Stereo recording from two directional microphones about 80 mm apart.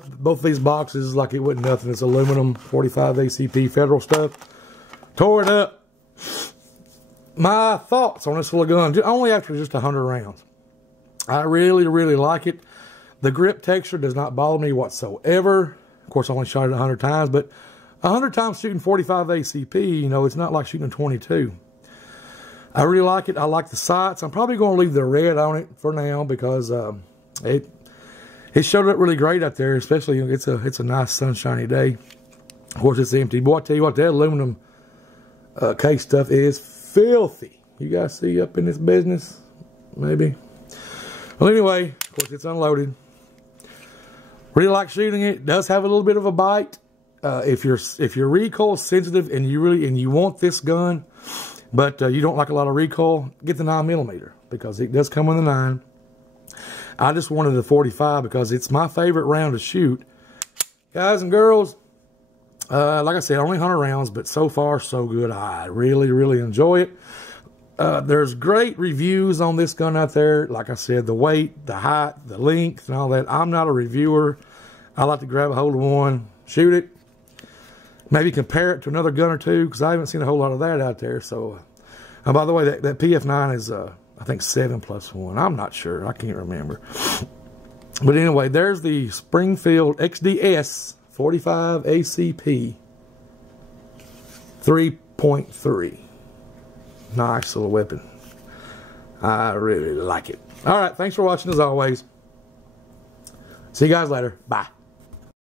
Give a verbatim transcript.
both these boxes like it wasn't nothing. It's aluminum, forty-five A C P Federal stuff. Tore it up. My thoughts on this little gun, only after just one hundred rounds. I really, really like it. The grip texture does not bother me whatsoever. Of course, I only shot it one hundred times, but one hundred times shooting forty-five A C P, you know, it's not like shooting a twenty-two. I really like it. I like the sights. I'm probably going to leave the red on it for now because um, it it showed up really great out there, especially it's a it's a nice sunshiny day. Of course, it's empty. Boy, I tell you what, that aluminum uh, case stuff is filthy. You guys see up in this business? Maybe. Well, anyway, of course, it's unloaded. Really like shooting it. It does have a little bit of a bite. Uh, if you're if you're recoil sensitive and you really and you want this gun, but uh, you don't like a lot of recoil, get the nine millimeter because it does come with a nine. I just wanted the forty-five because it's my favorite round to shoot. Guys and girls, uh, like I said, only one hundred rounds, but so far so good. I really, really enjoy it. Uh, there's great reviews on this gun out there. Like I said, the weight, the height, the length, and all that. I'm not a reviewer. I like to grab a hold of one, shoot it, maybe compare it to another gun or two, because I haven't seen a whole lot of that out there. So, uh, by the way, that, that P F nine is, uh, I think, seven plus one. I'm not sure. I can't remember. But anyway, there's the Springfield X D S forty-five A C P three point three. Nice little weapon. I really like it. All right, thanks for watching as always. See you guys later. Bye.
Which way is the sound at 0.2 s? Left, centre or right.
Left.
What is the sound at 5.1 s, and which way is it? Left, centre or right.
Speech, left.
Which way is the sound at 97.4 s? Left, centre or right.
Left.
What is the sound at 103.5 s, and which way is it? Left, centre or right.
Speech, left.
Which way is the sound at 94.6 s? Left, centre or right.
Left.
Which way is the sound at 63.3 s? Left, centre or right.
Left.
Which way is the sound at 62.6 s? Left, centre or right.
Left.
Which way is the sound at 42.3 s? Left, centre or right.
Left.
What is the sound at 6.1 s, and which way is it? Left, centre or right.
Sneeze, left.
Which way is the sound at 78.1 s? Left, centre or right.
Left.